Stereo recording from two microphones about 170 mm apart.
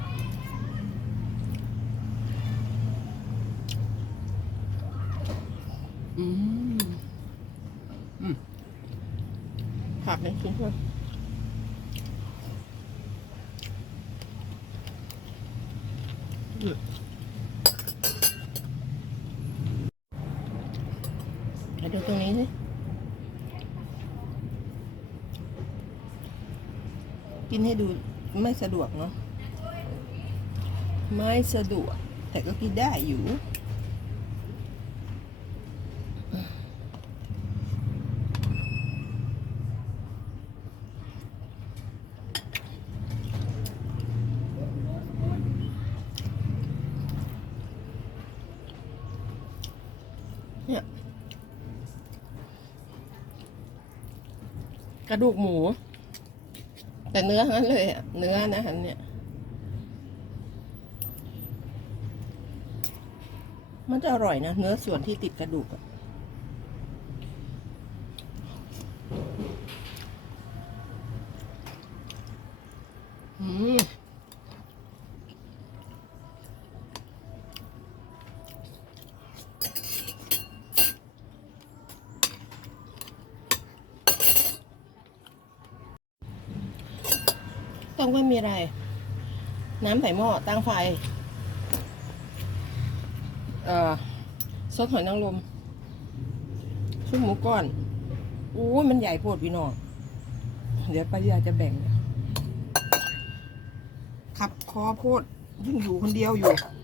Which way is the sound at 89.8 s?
45° right (ahead or behind).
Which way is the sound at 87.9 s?
45° right (ahead or behind).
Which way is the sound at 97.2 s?
40° right (ahead or behind).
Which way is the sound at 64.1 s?
40° right (ahead or behind).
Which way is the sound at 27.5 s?
50° right (ahead or behind).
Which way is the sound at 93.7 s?
40° right (ahead or behind).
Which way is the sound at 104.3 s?
45° right (ahead or behind).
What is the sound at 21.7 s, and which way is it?
A woman's voice, 45° right (ahead or behind).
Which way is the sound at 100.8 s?
35° right (ahead or behind).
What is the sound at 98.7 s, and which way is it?
Speech, 30° right (ahead or behind).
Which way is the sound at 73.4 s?
50° right (ahead or behind).